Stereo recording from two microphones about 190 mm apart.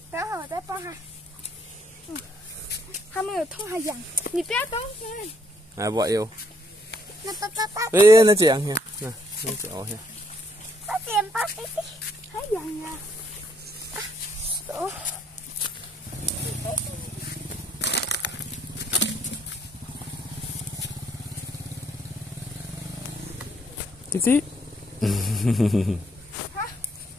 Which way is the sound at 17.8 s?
65° left (ahead or behind).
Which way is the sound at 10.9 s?
5° right (ahead or behind).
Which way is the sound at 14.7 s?
10° right (ahead or behind).